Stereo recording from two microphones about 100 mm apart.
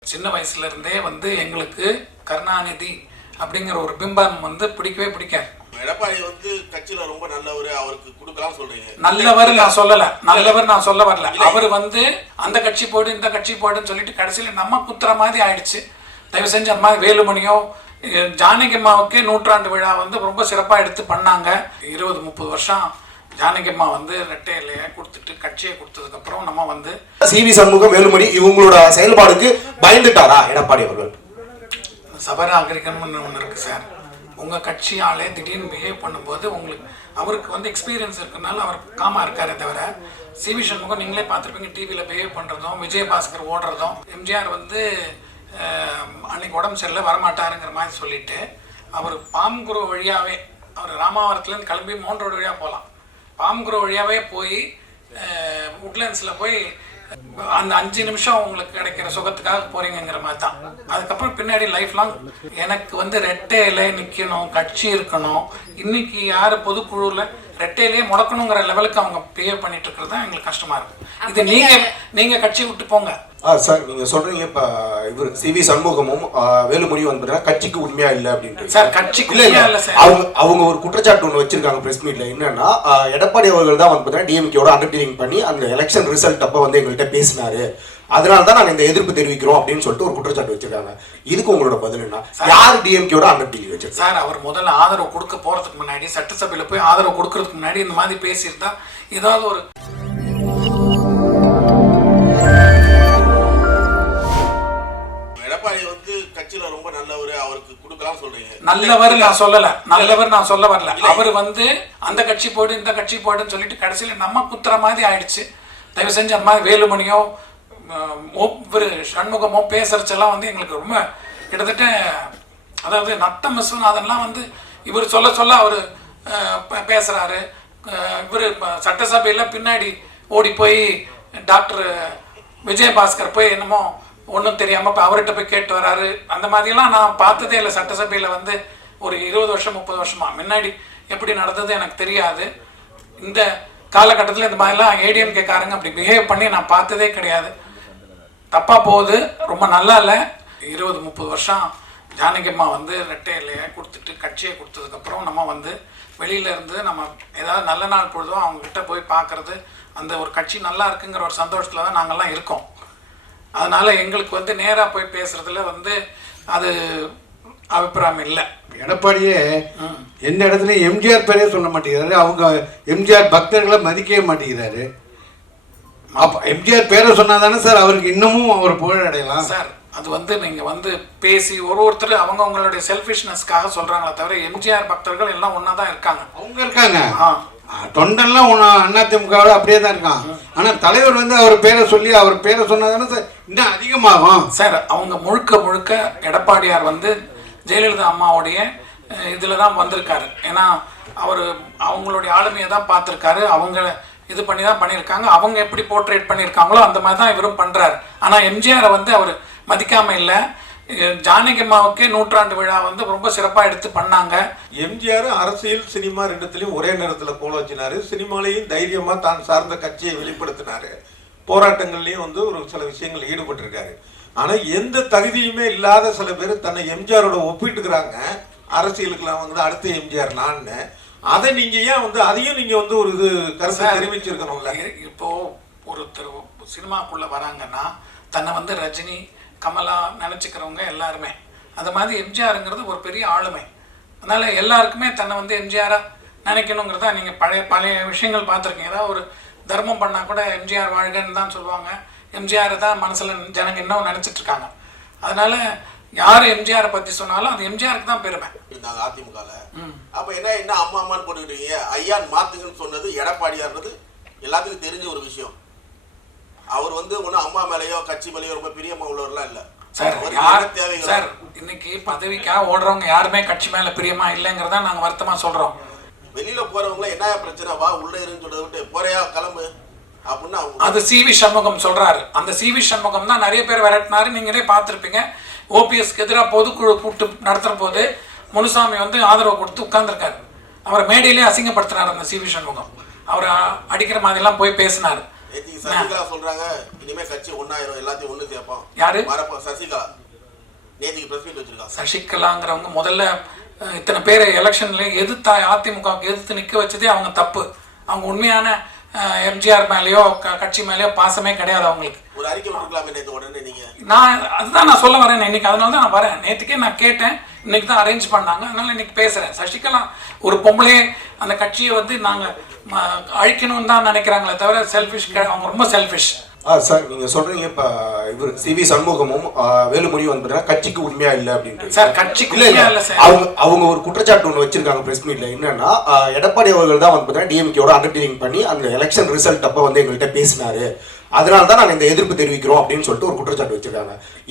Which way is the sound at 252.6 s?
20° right (ahead or behind).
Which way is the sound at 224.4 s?
20° right (ahead or behind).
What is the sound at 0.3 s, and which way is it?
A man's voice, 20° right (ahead or behind).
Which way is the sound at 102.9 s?
Centre (ahead or behind).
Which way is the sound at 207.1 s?
30° right (ahead or behind).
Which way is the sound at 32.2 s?
20° right (ahead or behind).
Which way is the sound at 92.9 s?
25° right (ahead or behind).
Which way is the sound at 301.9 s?
20° right (ahead or behind).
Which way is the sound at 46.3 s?
20° right (ahead or behind).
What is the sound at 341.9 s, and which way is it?
A man's voice, 20° right (ahead or behind).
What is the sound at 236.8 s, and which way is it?
A man's voice, 20° right (ahead or behind).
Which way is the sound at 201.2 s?
20° right (ahead or behind).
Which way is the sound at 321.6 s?
25° right (ahead or behind).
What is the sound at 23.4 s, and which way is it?
Speech, 20° right (ahead or behind).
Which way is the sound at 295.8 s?
20° right (ahead or behind).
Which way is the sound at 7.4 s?
20° right (ahead or behind).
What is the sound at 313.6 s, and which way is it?
A man's voice, 20° right (ahead or behind).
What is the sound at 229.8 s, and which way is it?
A man's voice, 20° right (ahead or behind).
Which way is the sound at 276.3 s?
20° right (ahead or behind).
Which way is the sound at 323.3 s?
25° right (ahead or behind).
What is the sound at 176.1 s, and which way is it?
Speech, 20° right (ahead or behind).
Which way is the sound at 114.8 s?
20° right (ahead or behind).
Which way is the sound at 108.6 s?
25° right (ahead or behind).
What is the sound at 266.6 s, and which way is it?
A man's voice, 20° right (ahead or behind).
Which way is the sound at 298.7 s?
20° right (ahead or behind).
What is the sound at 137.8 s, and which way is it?
A man's voice, 20° right (ahead or behind).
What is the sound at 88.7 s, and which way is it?
A man's voice, 20° right (ahead or behind).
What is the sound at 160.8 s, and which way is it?
Speech, 20° right (ahead or behind).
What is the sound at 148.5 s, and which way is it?
A man's voice, 20° right (ahead or behind).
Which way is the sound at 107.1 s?
20° right (ahead or behind).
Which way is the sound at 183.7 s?
20° right (ahead or behind).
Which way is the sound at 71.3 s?
20° right (ahead or behind).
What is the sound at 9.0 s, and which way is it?
A man's voice, 25° right (ahead or behind).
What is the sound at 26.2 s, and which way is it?
Speech, 20° right (ahead or behind).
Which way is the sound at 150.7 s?
20° right (ahead or behind).